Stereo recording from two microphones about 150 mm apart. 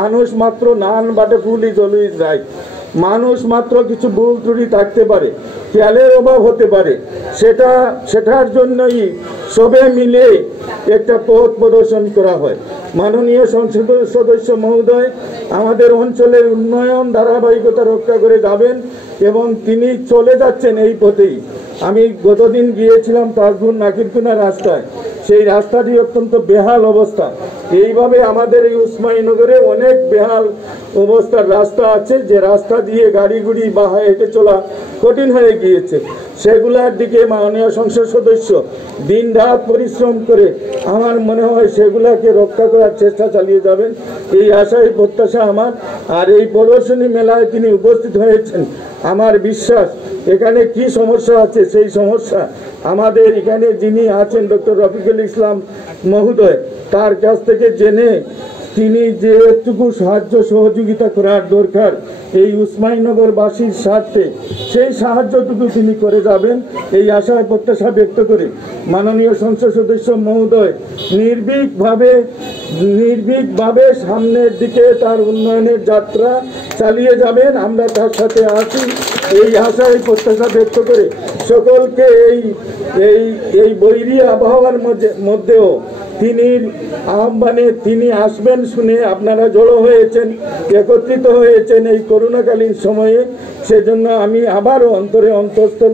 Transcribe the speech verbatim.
মানুষ মাত্র নান বাটে ফুলি চলে যায়, মানুষ মাত্র কিছু ভুল ত্রুটি থাকতে পারে, খেয়ালের অভাব হতে পারে, সেটা সেটার জন্যই সবে মিলে একটা পথ প্রদর্শন করা হয়। মাননীয় সংসদ সদস্য মহোদয় আমাদের অঞ্চলের উন্নয়ন ধারাবাহিকতা রক্ষা করে যাবেন এবং তিনি চলে যাচ্ছেন এই পথেই। আমি গতদিন গিয়েছিলাম তাজপুর নাকিরকুনা রাস্তায়, সেই রাস্তাটি অত্যন্ত বেহাল অবস্থা। এইভাবে আমাদের এই উসমানীনগরে অনেক বেহাল অবস্থার রাস্তা আছে, যে রাস্তা দিয়ে গাড়ি গুড়ি বা হেঁটে চলা কঠিন হয়ে গিয়েছে। সেগুলোর দিকে মাননীয় সংসদ সদস্য দিন রাত পরিশ্রম করে আমার মনে হয় সেগুলাকে রক্ষা করার চেষ্টা চালিয়ে যাবেন, এই আশাই প্রত্যাশা আমার। আর এই প্রদর্শনী মেলায় তিনি উপস্থিত হয়েছেন, আমার বিশ্বাস এখানে কি সমস্যা আছে সেই সমস্যা আমাদের এখানে যিনি আছেন ডক্টর রফিকুল ইসলাম মহোদয়, তার কাছ থেকে জেনে তিনি যেটুকু সাহায্য সহযোগিতা করার দরকার এই উসমানীনগরবাসীর স্বার্থে সেই সাহায্যটুকু তিনি করে যাবেন, এই আশা প্রত্যাশা ব্যক্ত করে মাননীয় সংসদ সদস্য মহোদয় নির্ভীকভাবে নির্ভীকভাবে সামনের দিকে তার উন্নয়নের যাত্রা চালিয়ে যাবেন, আমরা তার সাথে আছি, এই আশা এই প্রত্যাশা ব্যক্ত করে সকলকে এই এই এই বৈরী আবহাওয়ার মধ্যে মধ্যেও তিনি আহ্বানে তিনি আসবেন শুনে আপনারা জড়ো হয়েছেন, একত্রিত হয়েছেন এই করোনাকালীন সময়ে, সেজন্য আমি আবারও অন্তরে অন্তঃস্থ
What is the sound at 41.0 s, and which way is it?
A man's voice, 50° right (ahead or behind).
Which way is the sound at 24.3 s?
40° right (ahead or behind).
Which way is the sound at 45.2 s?
45° right (ahead or behind).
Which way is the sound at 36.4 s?
35° right (ahead or behind).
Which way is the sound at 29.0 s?
40° right (ahead or behind).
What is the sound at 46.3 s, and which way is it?
A man's voice, 25° right (ahead or behind).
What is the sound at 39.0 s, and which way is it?
Speech, 40° right (ahead or behind).